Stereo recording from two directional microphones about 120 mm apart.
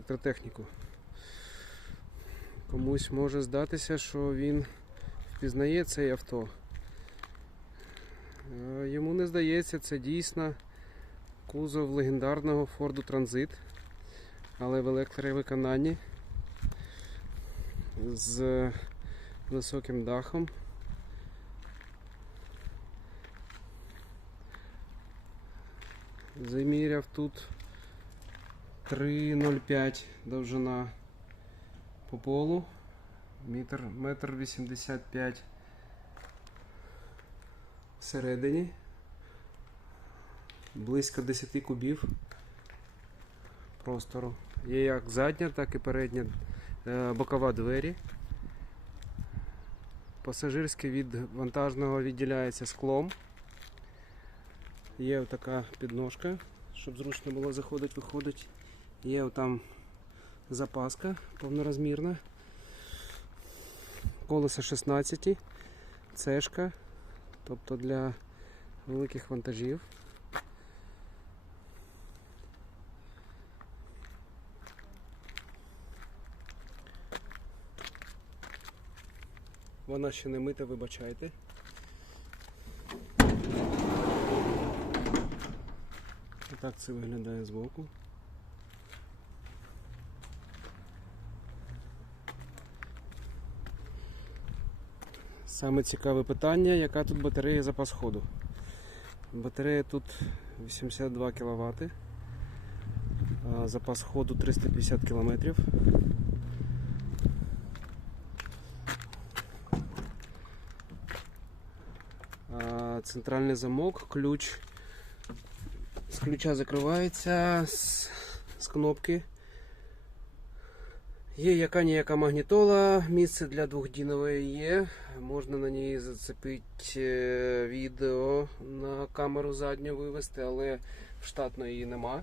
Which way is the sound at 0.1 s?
Centre (ahead or behind).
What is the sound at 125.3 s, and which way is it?
Speech, 15° right (ahead or behind).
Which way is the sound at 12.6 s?
10° right (ahead or behind).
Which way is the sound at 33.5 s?
15° right (ahead or behind).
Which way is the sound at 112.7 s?
30° right (ahead or behind).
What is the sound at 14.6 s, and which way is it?
Speech, 5° right (ahead or behind).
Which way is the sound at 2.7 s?
15° right (ahead or behind).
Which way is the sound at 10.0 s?
40° right (ahead or behind).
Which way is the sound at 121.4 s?
15° right (ahead or behind).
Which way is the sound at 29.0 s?
35° right (ahead or behind).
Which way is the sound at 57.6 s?
45° right (ahead or behind).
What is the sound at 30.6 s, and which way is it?
Speech, 25° right (ahead or behind).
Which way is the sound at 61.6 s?
50° right (ahead or behind).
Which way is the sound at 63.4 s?
35° right (ahead or behind).